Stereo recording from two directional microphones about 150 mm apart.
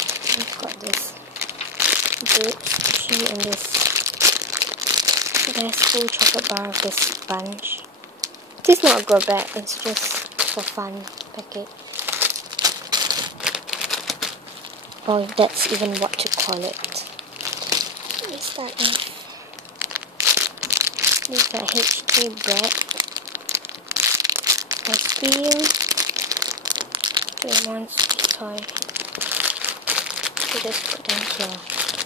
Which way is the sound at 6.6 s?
20° right (ahead or behind).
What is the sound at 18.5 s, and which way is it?
Speech, 35° right (ahead or behind).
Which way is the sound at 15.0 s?
35° right (ahead or behind).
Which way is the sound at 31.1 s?
Centre (ahead or behind).